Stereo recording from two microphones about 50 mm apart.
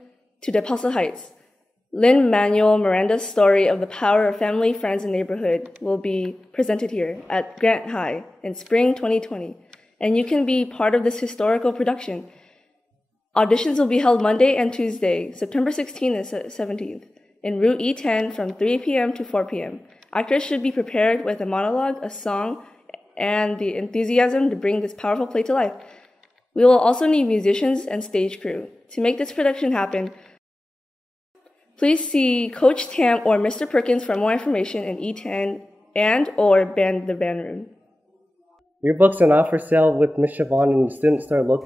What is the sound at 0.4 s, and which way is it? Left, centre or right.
Speech, centre.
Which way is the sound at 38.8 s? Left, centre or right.
Right.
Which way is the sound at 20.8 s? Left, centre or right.
Centre.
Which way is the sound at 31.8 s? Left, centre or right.
Centre.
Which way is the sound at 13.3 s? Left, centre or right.
Centre.